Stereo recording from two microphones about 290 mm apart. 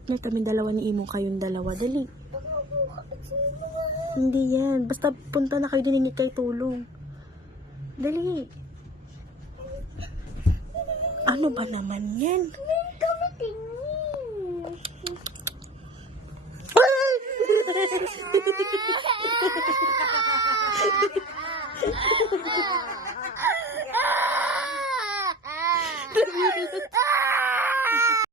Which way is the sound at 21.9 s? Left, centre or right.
Centre.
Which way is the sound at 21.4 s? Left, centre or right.
Centre.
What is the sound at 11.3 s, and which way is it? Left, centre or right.
A woman's voice, centre.